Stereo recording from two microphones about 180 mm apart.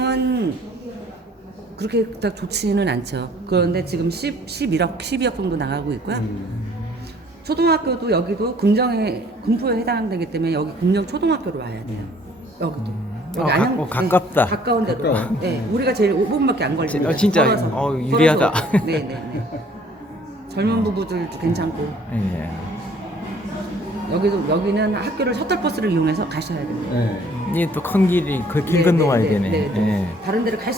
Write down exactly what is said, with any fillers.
그렇게 딱 좋지는 않죠. 그런데 지금 십, 십일억, 십이억 정도 나가고 있고요. 음. 초등학교도 여기도 금정에 금포에 해당되기 때문에 여기 금정 초등학교로 와야 돼요. 여기도. 여기 어, 안양, 가, 어, 가깝다. 네, 가까운 데로. 가까워. 네, 우리가 제일 오 분밖에 안 걸리는. 어, 진짜 어, 유리하다. 네, 네, 네. 젊은 부부들도 괜찮고. 네. 여기도 여기는 학교를 셔틀버스를 이용해서 가셔야 돼요. 네. 이게 또 큰 길이 그 길 건너와야 되네. 네, 네, 네. 네. 다른 데를 갈 수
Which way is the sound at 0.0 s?
70° right (ahead or behind).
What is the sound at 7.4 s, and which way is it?
A woman's voice, 65° right (ahead or behind).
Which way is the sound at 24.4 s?
65° right (ahead or behind).